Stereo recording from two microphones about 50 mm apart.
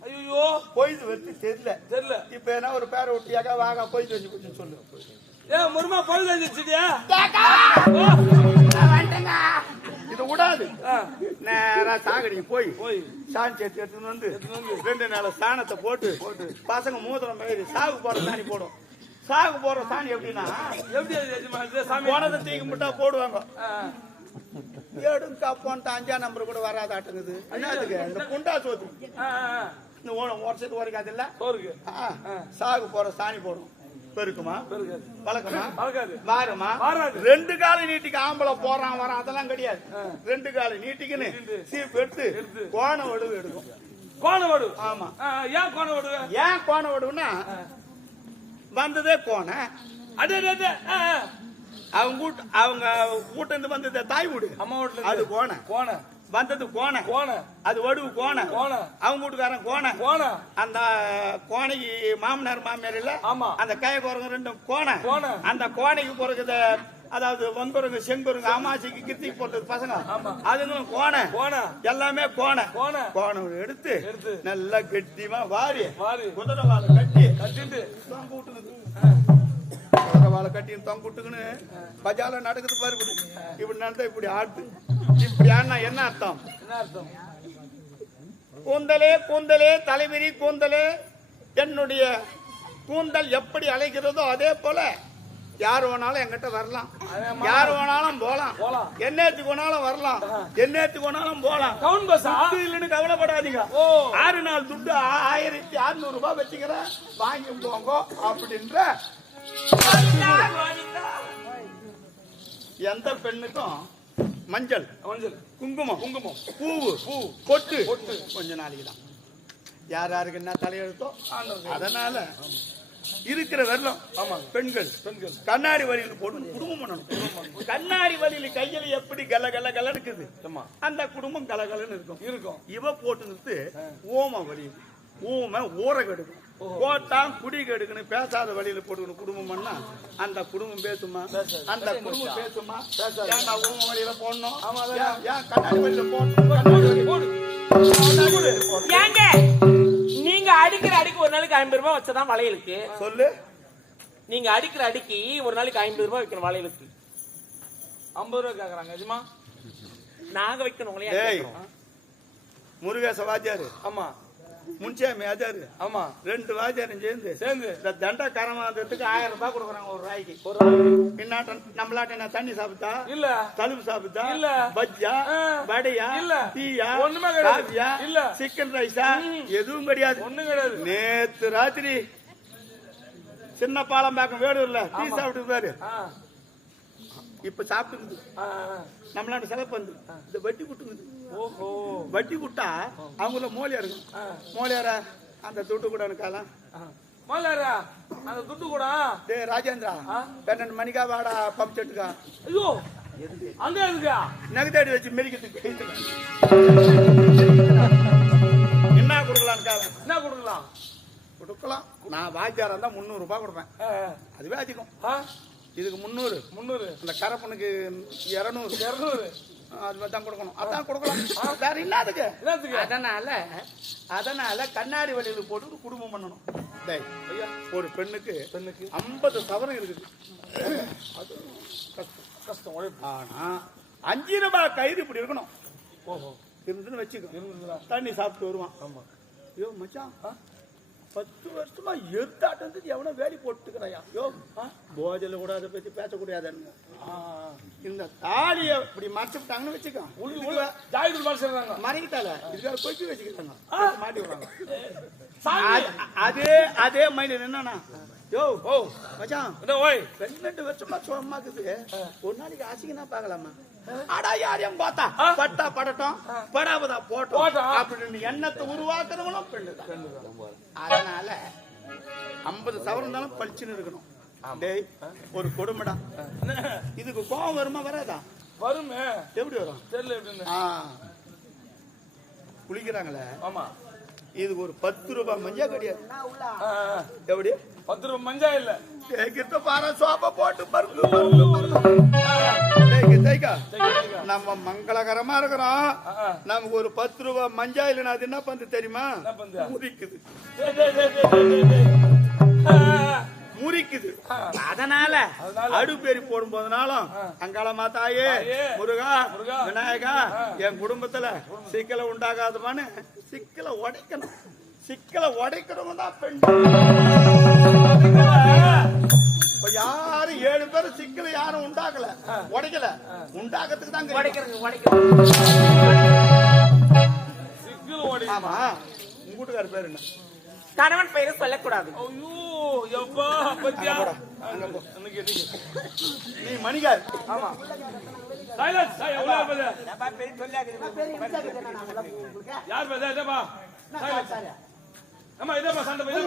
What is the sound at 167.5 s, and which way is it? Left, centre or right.
A man's voice, centre.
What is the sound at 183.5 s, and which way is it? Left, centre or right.
Speech, right.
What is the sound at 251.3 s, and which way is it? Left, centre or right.
A man's voice, right.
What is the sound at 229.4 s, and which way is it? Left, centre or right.
Speech, right.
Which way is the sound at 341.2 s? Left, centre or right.
Centre.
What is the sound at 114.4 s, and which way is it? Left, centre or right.
A man's voice, centre.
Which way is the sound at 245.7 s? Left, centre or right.
Right.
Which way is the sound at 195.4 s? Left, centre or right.
Right.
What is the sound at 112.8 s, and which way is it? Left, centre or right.
A man's voice, centre.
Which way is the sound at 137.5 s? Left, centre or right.
Right.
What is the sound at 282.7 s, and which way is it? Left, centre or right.
A man's voice, centre.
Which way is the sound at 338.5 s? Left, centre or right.
Right.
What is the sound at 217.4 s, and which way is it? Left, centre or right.
Speech, right.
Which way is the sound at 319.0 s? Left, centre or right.
Left.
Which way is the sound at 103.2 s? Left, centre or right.
Centre.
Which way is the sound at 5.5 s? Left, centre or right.
Right.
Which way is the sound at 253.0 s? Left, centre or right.
Right.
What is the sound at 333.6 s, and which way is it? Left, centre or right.
A man's voice, right.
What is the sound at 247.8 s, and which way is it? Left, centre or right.
A man's voice, right.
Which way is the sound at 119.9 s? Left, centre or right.
Centre.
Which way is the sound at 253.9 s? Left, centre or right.
Right.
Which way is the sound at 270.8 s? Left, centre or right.
Left.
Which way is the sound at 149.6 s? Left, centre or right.
Left.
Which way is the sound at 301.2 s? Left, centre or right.
Centre.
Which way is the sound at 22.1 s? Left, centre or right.
Centre.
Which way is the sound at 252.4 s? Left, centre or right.
Centre.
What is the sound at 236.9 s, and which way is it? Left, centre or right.
Speech, right.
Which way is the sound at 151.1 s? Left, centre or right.
Right.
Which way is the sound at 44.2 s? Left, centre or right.
Right.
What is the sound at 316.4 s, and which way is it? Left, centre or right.
Music, left.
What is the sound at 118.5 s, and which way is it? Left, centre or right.
A man's voice, centre.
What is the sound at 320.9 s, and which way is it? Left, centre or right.
A man's voice, centre.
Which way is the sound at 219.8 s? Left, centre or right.
Right.